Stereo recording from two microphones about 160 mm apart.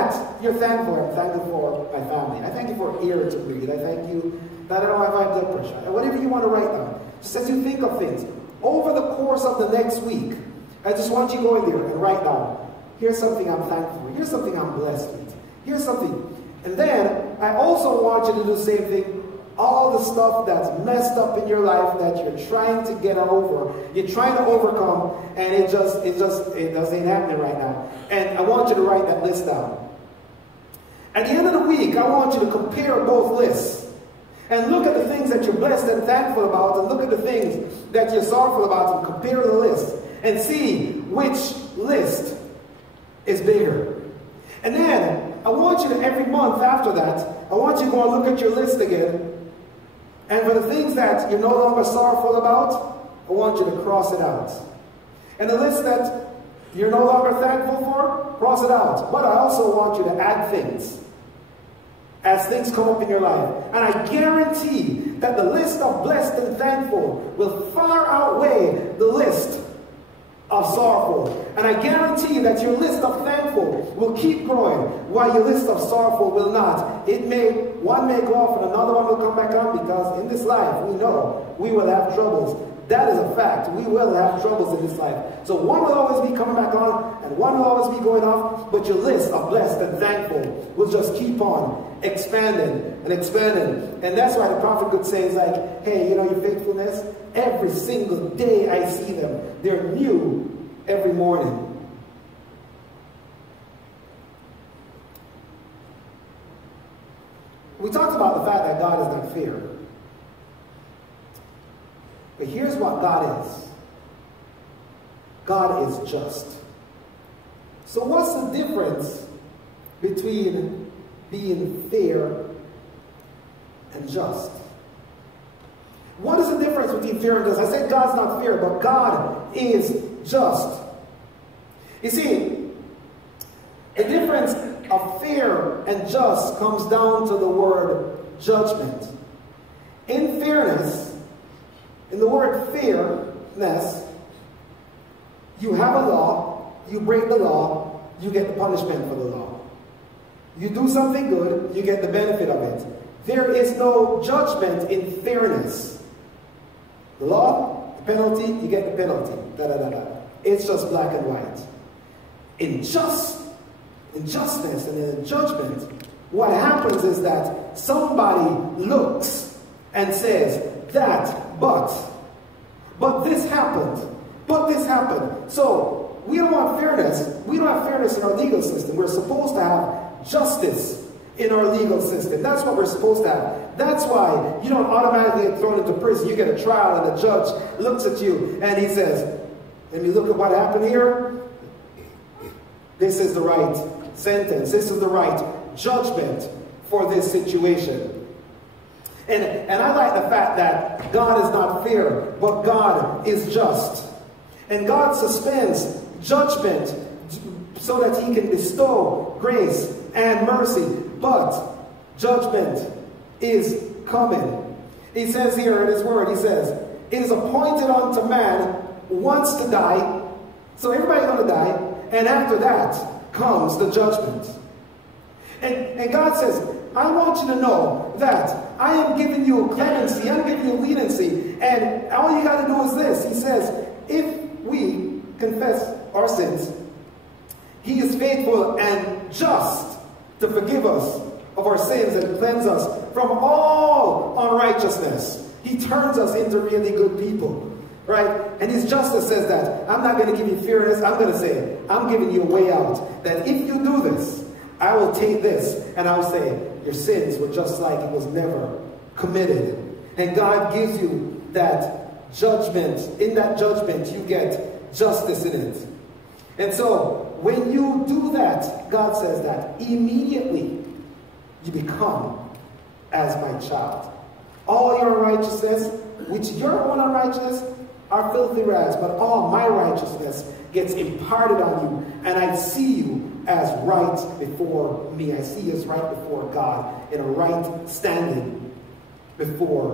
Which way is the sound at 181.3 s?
40° right (ahead or behind).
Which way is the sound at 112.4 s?
40° right (ahead or behind).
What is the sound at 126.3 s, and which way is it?
A woman's voice, 40° right (ahead or behind).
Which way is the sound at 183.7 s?
40° right (ahead or behind).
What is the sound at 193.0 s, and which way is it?
A man's voice, 40° right (ahead or behind).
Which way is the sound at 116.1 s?
40° right (ahead or behind).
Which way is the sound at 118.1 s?
40° right (ahead or behind).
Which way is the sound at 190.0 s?
40° right (ahead or behind).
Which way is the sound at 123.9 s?
40° right (ahead or behind).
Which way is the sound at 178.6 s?
40° right (ahead or behind).